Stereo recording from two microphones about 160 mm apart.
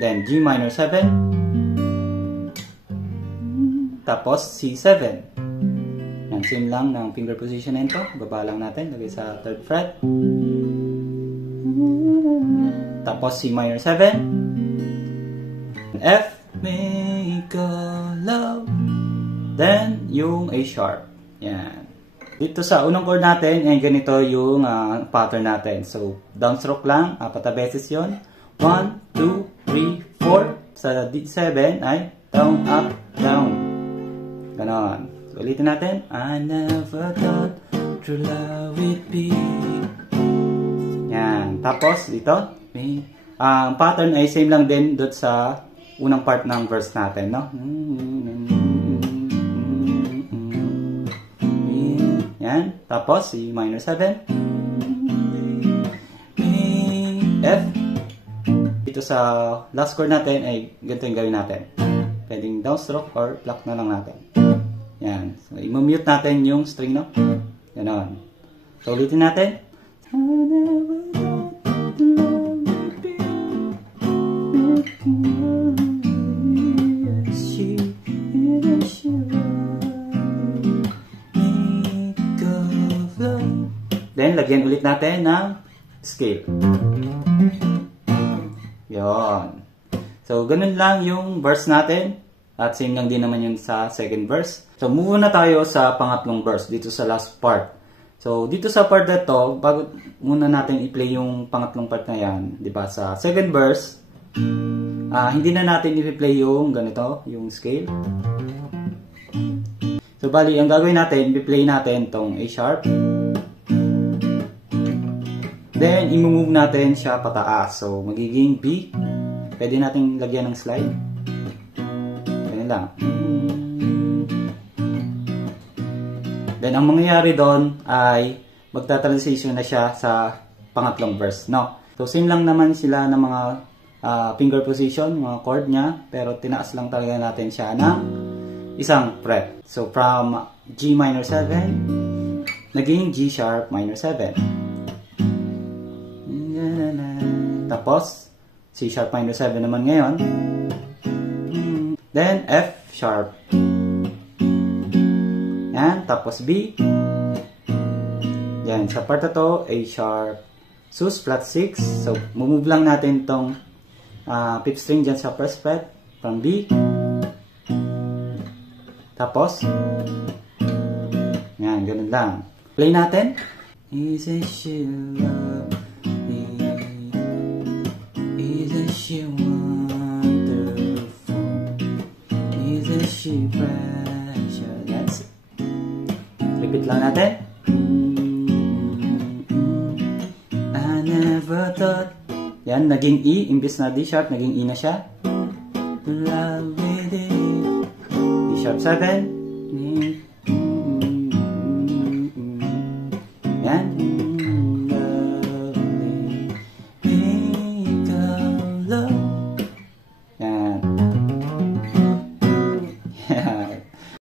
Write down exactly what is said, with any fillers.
then G minor seven, tapos C seven. Yan, same lang ng finger position nito. Baba lang natin, lagay sa third fret. Tapos C minor seven, F, make a love, then yung A sharp. Yan. Dito sa unang chord natin, and ganito yung uh, pattern natin. So, downstroke lang, apat na beses yun. one, two, three, four. Sa D seven ay down, up, down. Ganon. So, ulitin natin. I never thought true love would be. Yan. Tapos, dito, may, uh, ang pattern ay same lang din doon sa unang part ng verse natin, no? Yan. Tapos, C minor seven. F. Dito sa last chord natin ay ganito yung gawin natin. Pwedeng downstroke or pluck na lang natin. Yan. So, i-mute natin yung string, no? Ganon. So, ulitin natin. Then, lagyan ulit natin ng scale. Yon. So, ganun lang yung verse natin. At same lang din naman yun sa second verse. So, move na tayo sa pangatlong verse dito sa last part. So, dito sa part na to, bago muna natin i-play yung pangatlong part na yan, diba? Sa second verse, uh, hindi na natin i-play yung ganito, yung scale. So, bali, ang gagawin natin, i-play natin tong A sharp. Then, i-move natin siya pataas. So, magiging B. Pwede natin lagyan ng slide. Ganyan lang. Then, ang mangyayari doon ay magta-transition na siya sa pangatlong verse. No? So, same lang naman sila ng mga uh, finger position, mga chord niya. Pero, tinaas lang talaga natin siya ng isang fret. So, from G minor seven, naging G sharp minor seven. Tapos, C sharp minor seven naman ngayon. Then, F sharp. Yan. Tapos, B. Yan. Sa part na to, A sharp. Sus, flat six. So, move lang natin tong uh, fifth string dyan sa first fret. From B. Tapos, yan. Ganun lang. Play natin. Easy she love. Isn't she wonderful? Isn't she precious? That's it. Repeat lang natin. I never thought. Yan, naging E. Imbis na D sharp, naging E na siya. Love with it. D sharp seven. Yan.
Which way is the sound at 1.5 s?
40° right (ahead or behind).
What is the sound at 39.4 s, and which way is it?
Guitar, 20° right (ahead or behind).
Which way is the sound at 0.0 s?
20° right (ahead or behind).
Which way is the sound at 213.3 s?
20° right (ahead or behind).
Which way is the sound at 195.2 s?
50° right (ahead or behind).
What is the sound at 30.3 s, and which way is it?
Speech, 15° right (ahead or behind).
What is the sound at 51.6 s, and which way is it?
Music, 20° right (ahead or behind).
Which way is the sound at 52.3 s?
20° right (ahead or behind).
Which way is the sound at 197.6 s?
40° right (ahead or behind).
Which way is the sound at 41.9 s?
15° right (ahead or behind).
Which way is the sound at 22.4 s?
20° right (ahead or behind).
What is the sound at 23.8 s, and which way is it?
Speech, 20° right (ahead or behind).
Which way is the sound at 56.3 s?
20° right (ahead or behind).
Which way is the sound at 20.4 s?
20° right (ahead or behind).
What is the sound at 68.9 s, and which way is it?
Speech, 20° right (ahead or behind).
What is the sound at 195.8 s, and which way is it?
Music, 20° right (ahead or behind).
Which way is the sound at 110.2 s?
20° right (ahead or behind).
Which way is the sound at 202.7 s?
50° right (ahead or behind).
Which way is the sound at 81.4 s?
20° right (ahead or behind).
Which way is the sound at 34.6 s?
20° right (ahead or behind).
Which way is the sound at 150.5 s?
45° right (ahead or behind).